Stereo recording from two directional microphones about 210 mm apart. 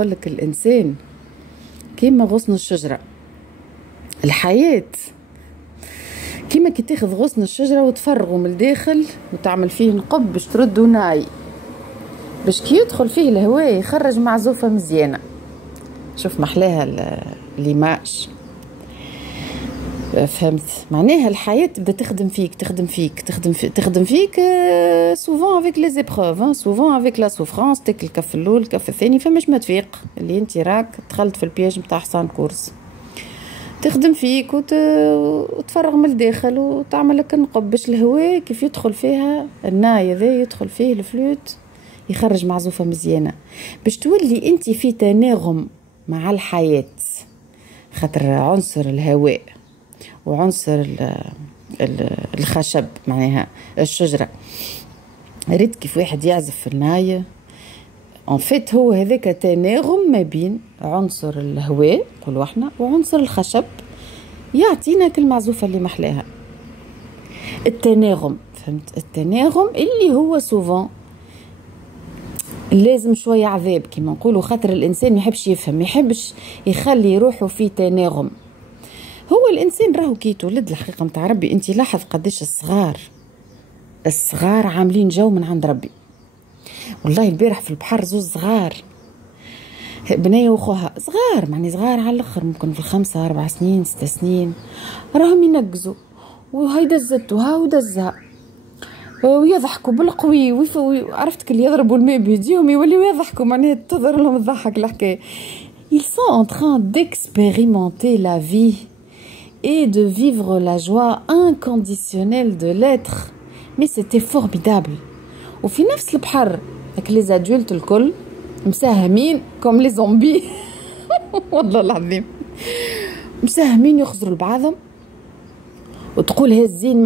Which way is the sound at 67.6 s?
25° right (ahead or behind).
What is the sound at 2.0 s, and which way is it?
A woman's voice, 40° right (ahead or behind).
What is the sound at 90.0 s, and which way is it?
Speech, 35° right (ahead or behind).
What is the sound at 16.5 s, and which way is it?
A woman's voice, 30° right (ahead or behind).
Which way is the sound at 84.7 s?
30° right (ahead or behind).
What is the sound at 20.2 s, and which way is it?
A woman's voice, 40° right (ahead or behind).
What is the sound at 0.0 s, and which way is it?
A woman's voice, 40° right (ahead or behind).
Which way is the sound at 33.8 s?
35° right (ahead or behind).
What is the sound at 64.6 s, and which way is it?
A woman's voice, 35° right (ahead or behind).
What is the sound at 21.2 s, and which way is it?
Speech, 35° right (ahead or behind).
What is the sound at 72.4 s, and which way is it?
A woman's voice, 30° right (ahead or behind).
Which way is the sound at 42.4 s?
30° right (ahead or behind).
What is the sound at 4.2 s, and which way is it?
A woman's voice, 40° right (ahead or behind).